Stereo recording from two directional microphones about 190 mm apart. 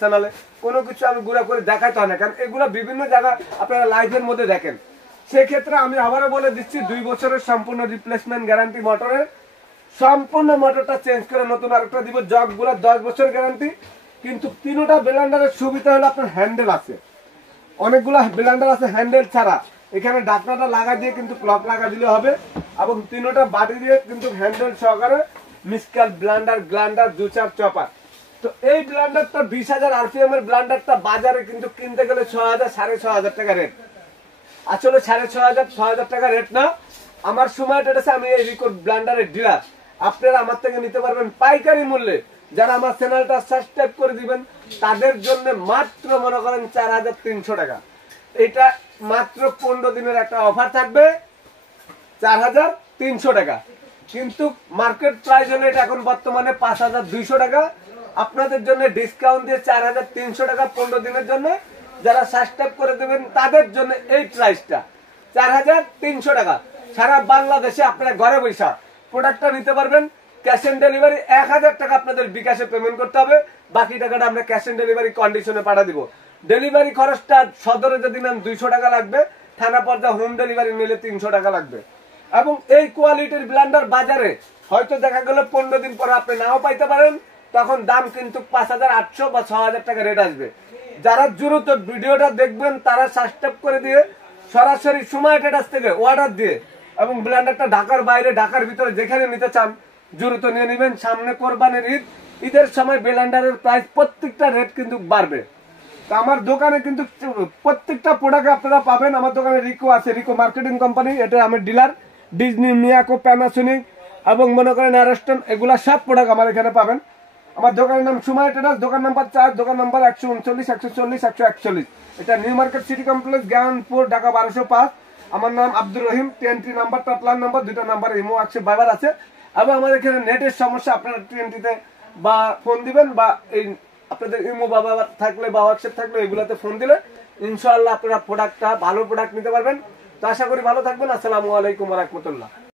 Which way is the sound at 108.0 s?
15° right (ahead or behind).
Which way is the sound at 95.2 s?
15° right (ahead or behind).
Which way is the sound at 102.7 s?
15° right (ahead or behind).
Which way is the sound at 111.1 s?
30° right (ahead or behind).